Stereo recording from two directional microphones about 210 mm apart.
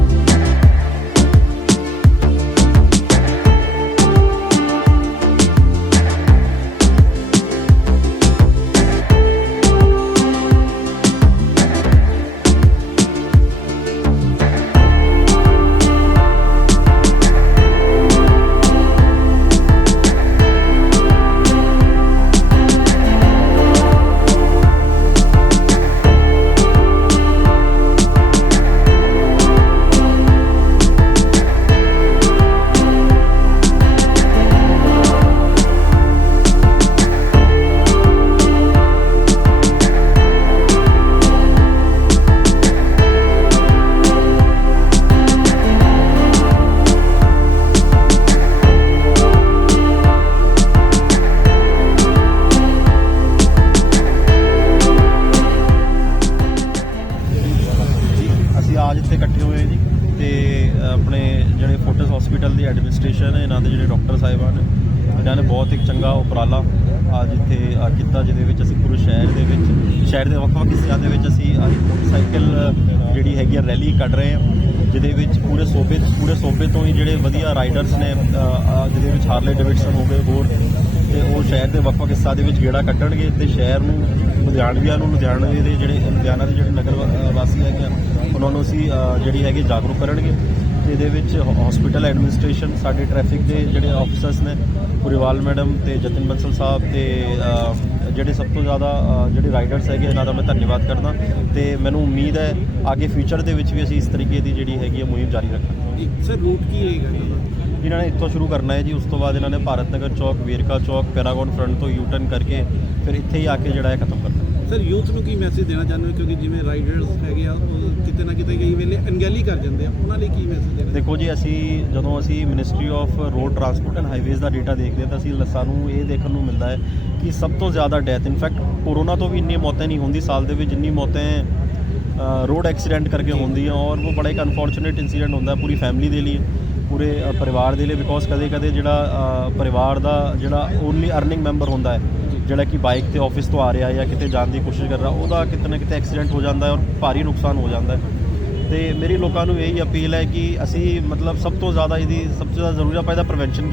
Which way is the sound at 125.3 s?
5° left (ahead or behind).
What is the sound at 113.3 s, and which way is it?
Speech, centre (ahead or behind).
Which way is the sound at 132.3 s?
Centre (ahead or behind).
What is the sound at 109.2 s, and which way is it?
Speech, centre (ahead or behind).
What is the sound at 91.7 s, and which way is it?
Speech, centre (ahead or behind).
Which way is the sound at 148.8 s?
5° right (ahead or behind).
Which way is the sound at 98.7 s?
5° left (ahead or behind).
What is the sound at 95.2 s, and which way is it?
Speech, centre (ahead or behind).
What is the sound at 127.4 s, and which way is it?
Speech, centre (ahead or behind).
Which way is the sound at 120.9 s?
5° left (ahead or behind).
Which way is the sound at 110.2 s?
Centre (ahead or behind).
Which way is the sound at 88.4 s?
Centre (ahead or behind).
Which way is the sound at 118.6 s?
55° left (ahead or behind).